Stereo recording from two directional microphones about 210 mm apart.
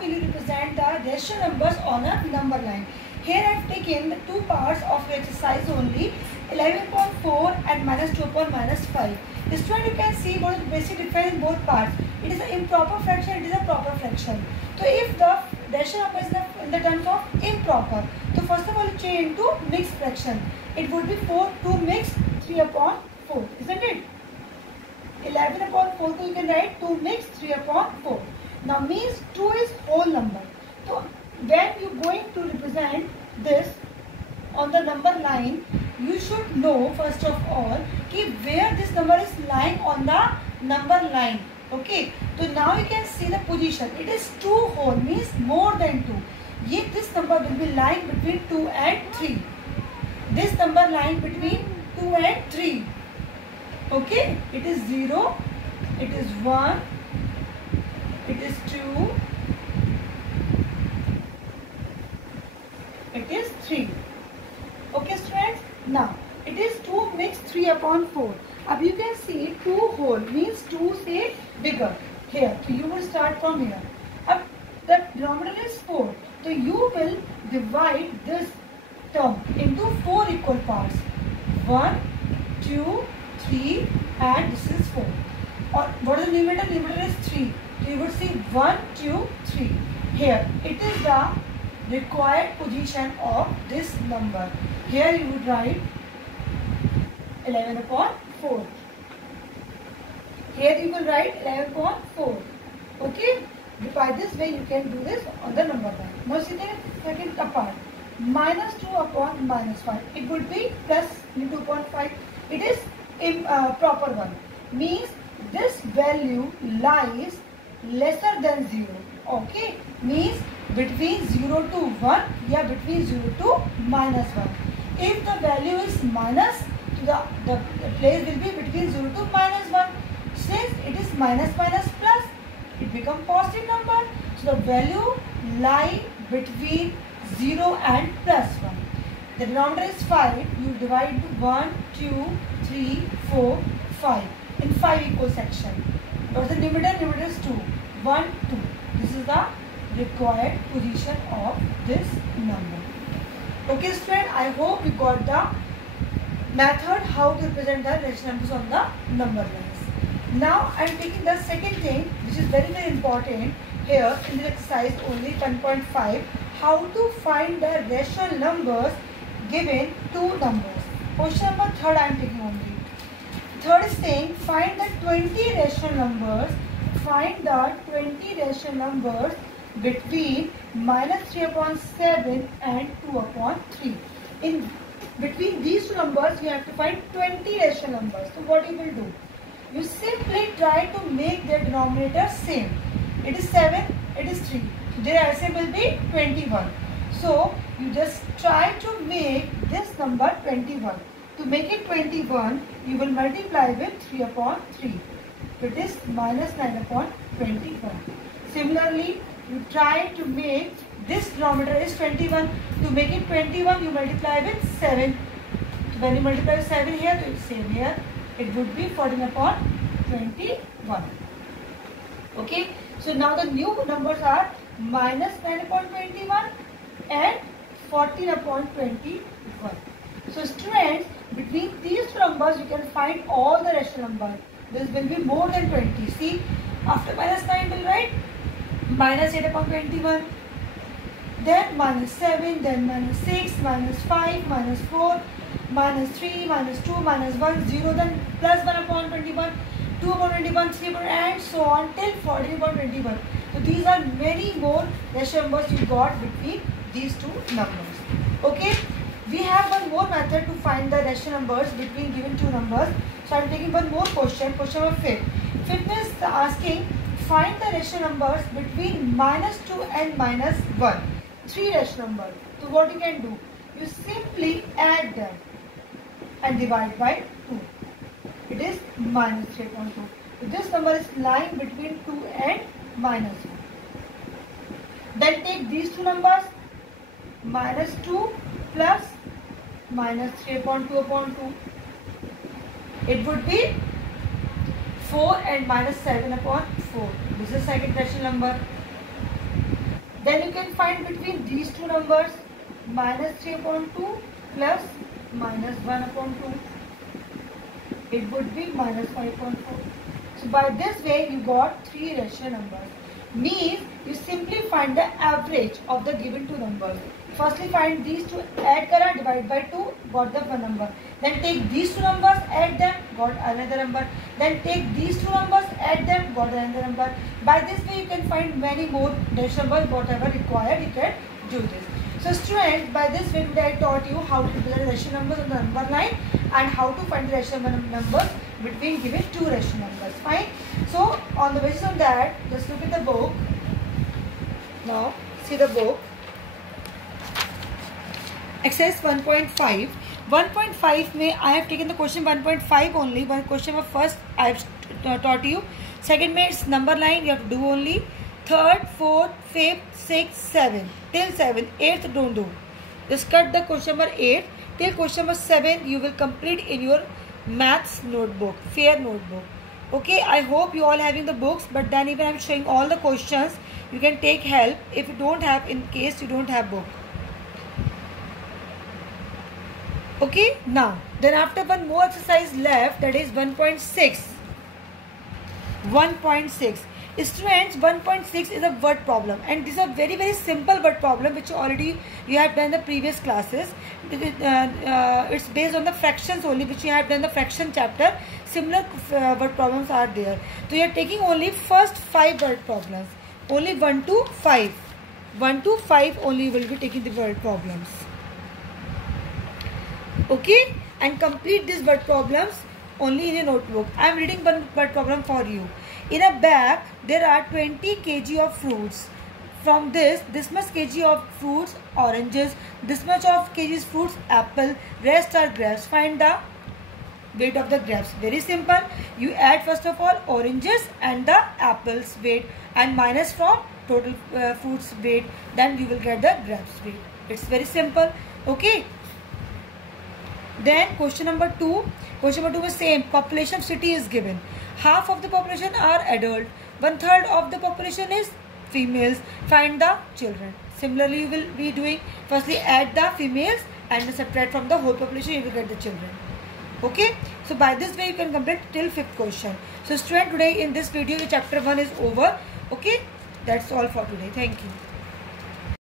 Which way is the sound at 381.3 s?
45° right (ahead or behind).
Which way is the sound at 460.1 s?
45° right (ahead or behind).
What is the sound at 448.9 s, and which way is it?
A woman's voice, 45° right (ahead or behind).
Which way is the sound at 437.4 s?
40° right (ahead or behind).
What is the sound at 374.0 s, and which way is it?
A woman's voice, 35° right (ahead or behind).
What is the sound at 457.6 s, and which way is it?
A woman's voice, 40° right (ahead or behind).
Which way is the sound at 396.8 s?
40° right (ahead or behind).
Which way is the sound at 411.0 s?
40° right (ahead or behind).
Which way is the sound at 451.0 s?
45° right (ahead or behind).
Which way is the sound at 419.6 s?
40° right (ahead or behind).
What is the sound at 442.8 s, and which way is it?
A woman's voice, 45° right (ahead or behind).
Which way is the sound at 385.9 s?
35° right (ahead or behind).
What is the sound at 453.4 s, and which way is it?
A woman's voice, 45° right (ahead or behind).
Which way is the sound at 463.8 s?
45° right (ahead or behind).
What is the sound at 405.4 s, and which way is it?
A woman's voice, 35° right (ahead or behind).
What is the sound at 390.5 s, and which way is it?
A woman's voice, 40° right (ahead or behind).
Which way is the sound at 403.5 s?
40° right (ahead or behind).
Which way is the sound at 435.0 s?
50° right (ahead or behind).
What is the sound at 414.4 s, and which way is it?
A woman's voice, 40° right (ahead or behind).